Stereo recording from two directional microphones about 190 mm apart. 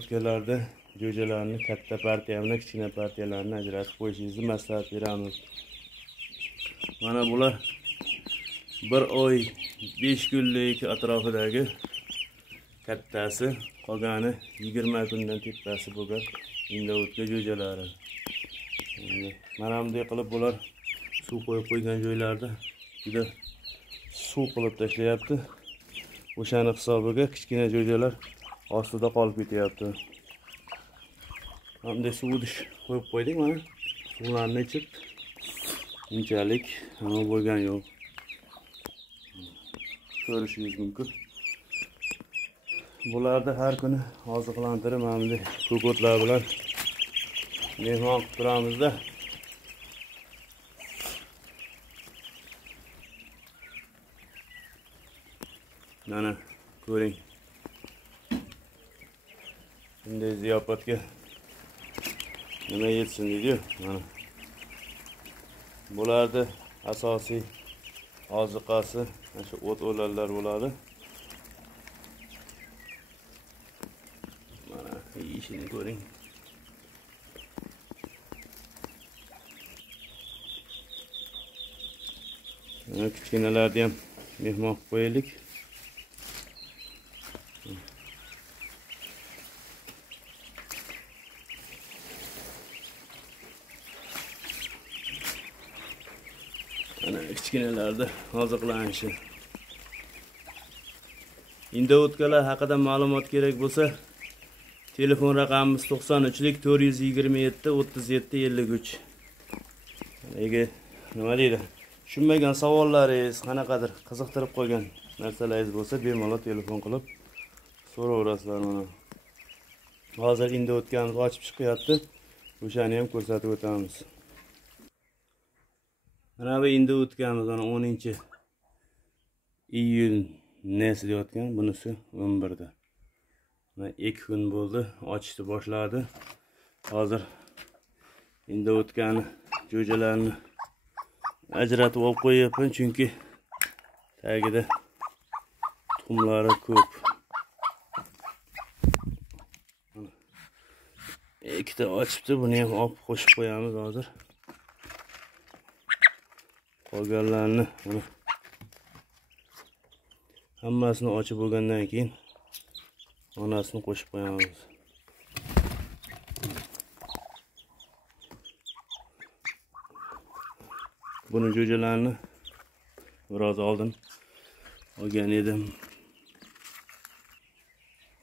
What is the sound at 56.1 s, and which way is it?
Speech, centre (ahead or behind).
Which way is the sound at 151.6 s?
Centre (ahead or behind).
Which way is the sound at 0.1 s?
Centre (ahead or behind).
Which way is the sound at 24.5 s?
Centre (ahead or behind).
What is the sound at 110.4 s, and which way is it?
Speech, centre (ahead or behind).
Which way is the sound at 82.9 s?
Centre (ahead or behind).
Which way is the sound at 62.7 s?
Centre (ahead or behind).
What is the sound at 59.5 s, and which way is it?
Chicken, 15° right (ahead or behind).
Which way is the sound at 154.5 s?
10° right (ahead or behind).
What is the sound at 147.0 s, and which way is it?
Dog, 20° right (ahead or behind).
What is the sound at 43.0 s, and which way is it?
Speech, 10° right (ahead or behind).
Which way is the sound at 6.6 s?
Centre (ahead or behind).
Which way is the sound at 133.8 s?
Centre (ahead or behind).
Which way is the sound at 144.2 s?
Centre (ahead or behind).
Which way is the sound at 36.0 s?
5° left (ahead or behind).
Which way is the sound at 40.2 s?
5° right (ahead or behind).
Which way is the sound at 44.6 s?
15° right (ahead or behind).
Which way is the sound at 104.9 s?
5° right (ahead or behind).